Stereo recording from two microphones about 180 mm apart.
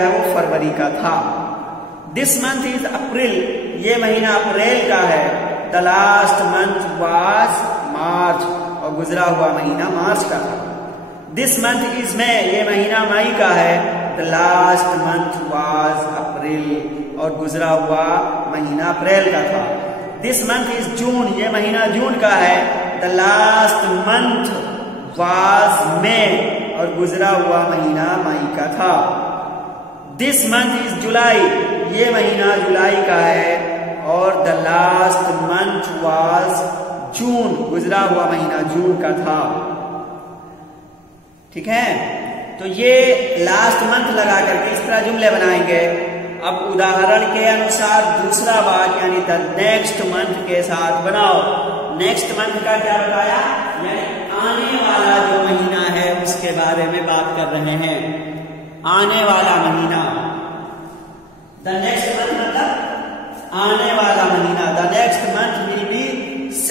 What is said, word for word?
वो फरवरी का था। दिस मंथ इज अप्रैल, ये महीना अप्रैल का है। द लास्ट मंथ वाज मार्च, और गुजरा हुआ महीना मार्च का था। दिस मंथ इज मई, ये महीना मई का है। द लास्ट मंथ वाज अप्रैल, और गुजरा हुआ महीना अप्रैल का था। दिस मंथ इज जून, ये महीना जून का है। द लास्ट मंथ वाज मई, और गुजरा हुआ महीना मई का था। दिस मंथ इज जुलाई, ये महीना जुलाई का है। और द लास्ट मंथ वाज जून, गुजरा हुआ महीना जून का था। ठीक है, तो ये लास्ट मंथ लगा करके इस तरह जुमले बनाएंगे। अब उदाहरण के अनुसार दूसरा वाक्य यानी द नेक्स्ट मंथ के साथ बनाओ। नेक्स्ट मंथ का क्या बताया, यानी आने वाला जो महीना है उसके बारे में बात कर रहे हैं। आने वाला महीना, द नेक्स्ट मंथ मतलब आने वाला महीना। The next month will be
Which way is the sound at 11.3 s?
10° right (ahead or behind).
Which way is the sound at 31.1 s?
10° right (ahead or behind).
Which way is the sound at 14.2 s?
15° right (ahead or behind).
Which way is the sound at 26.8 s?
15° right (ahead or behind).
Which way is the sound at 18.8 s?
15° right (ahead or behind).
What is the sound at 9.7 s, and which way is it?
Speech, 15° right (ahead or behind).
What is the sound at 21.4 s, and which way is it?
A man's voice, 10° left (ahead or behind).